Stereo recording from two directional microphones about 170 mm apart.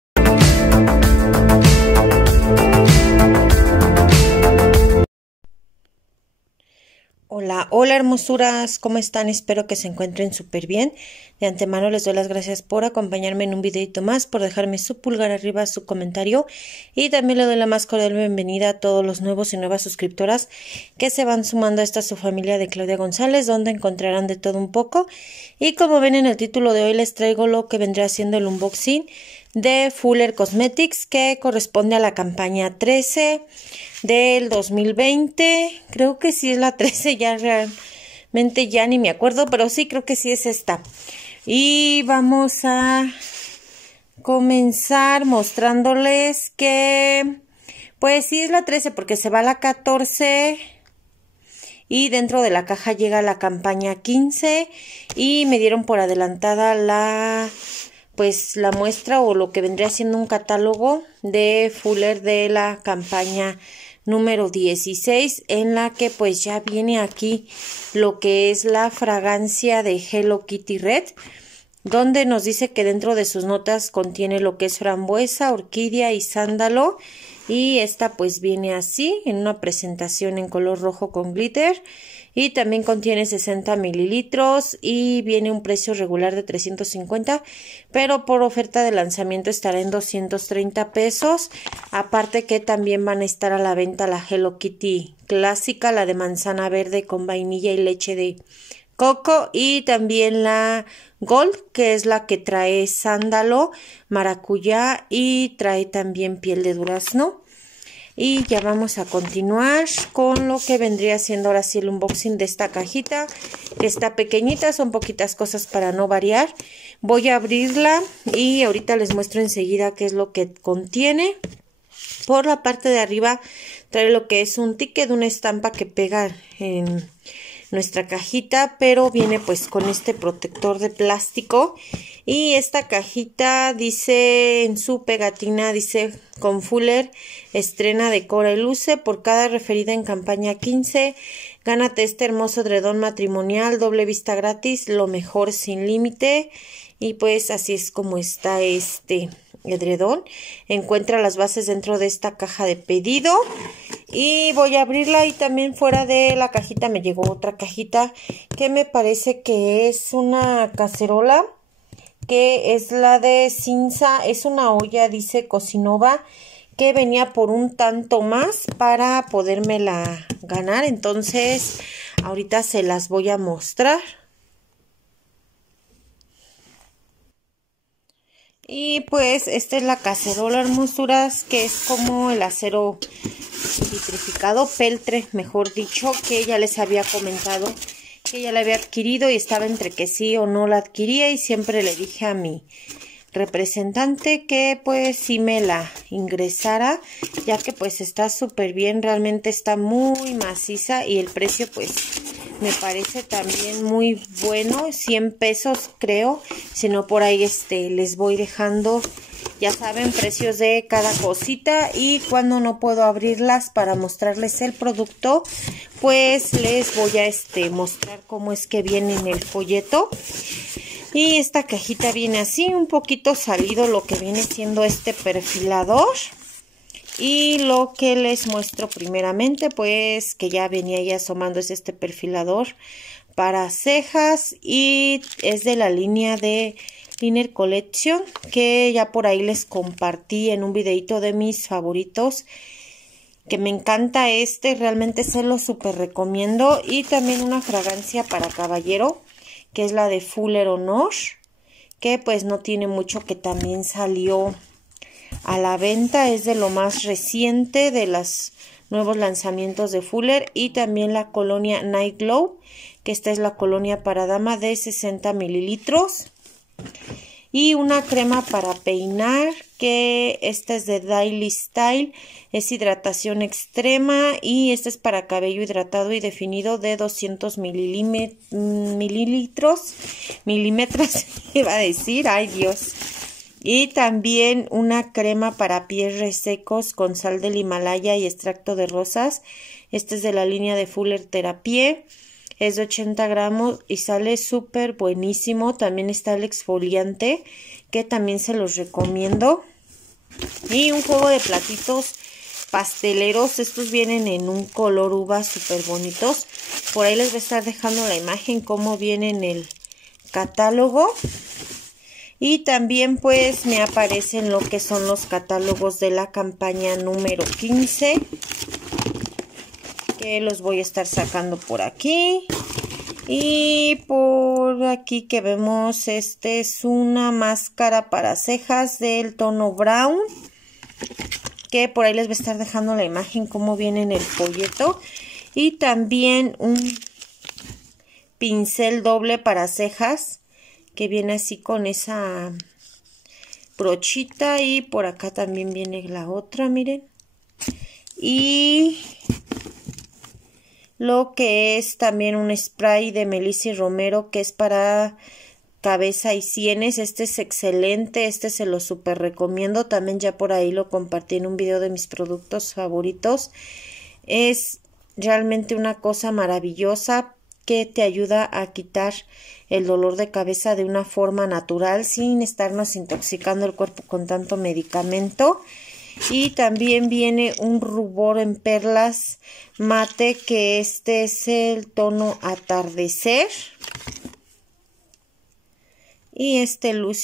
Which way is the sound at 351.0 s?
Centre (ahead or behind).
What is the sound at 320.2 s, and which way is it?
A woman's voice, centre (ahead or behind).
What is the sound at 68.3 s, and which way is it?
A woman's voice, 5° right (ahead or behind).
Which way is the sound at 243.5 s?
Centre (ahead or behind).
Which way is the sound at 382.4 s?
Centre (ahead or behind).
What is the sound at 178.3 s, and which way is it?
Speech, centre (ahead or behind).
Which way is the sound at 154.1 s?
15° right (ahead or behind).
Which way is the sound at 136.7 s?
5° right (ahead or behind).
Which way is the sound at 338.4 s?
Centre (ahead or behind).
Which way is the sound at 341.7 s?
Centre (ahead or behind).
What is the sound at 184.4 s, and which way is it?
Speech, centre (ahead or behind).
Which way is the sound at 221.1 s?
Centre (ahead or behind).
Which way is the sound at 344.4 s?
5° right (ahead or behind).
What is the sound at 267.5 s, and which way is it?
Speech, 5° left (ahead or behind).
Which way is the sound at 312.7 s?
5° left (ahead or behind).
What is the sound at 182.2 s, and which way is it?
Speech, 5° left (ahead or behind).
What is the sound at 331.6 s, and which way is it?
A woman's voice, centre (ahead or behind).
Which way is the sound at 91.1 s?
Centre (ahead or behind).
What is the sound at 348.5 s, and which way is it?
Speech, 5° left (ahead or behind).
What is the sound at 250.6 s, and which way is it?
Speech, centre (ahead or behind).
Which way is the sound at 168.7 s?
10° right (ahead or behind).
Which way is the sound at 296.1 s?
5° left (ahead or behind).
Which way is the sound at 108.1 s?
Centre (ahead or behind).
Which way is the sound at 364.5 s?
Centre (ahead or behind).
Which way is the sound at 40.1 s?
10° left (ahead or behind).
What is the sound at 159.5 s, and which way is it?
Music, 25° right (ahead or behind).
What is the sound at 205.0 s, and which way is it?
Speech, 5° left (ahead or behind).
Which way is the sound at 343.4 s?
Centre (ahead or behind).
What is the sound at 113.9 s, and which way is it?
Speech, 5° right (ahead or behind).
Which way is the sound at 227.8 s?
Centre (ahead or behind).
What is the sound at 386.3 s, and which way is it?
Speech, centre (ahead or behind).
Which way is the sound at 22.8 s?
5° right (ahead or behind).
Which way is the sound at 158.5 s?
15° right (ahead or behind).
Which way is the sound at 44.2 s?
10° left (ahead or behind).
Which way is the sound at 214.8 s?
5° left (ahead or behind).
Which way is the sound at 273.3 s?
Centre (ahead or behind).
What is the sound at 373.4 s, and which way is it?
Speech, centre (ahead or behind).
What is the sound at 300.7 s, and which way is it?
Speech, centre (ahead or behind).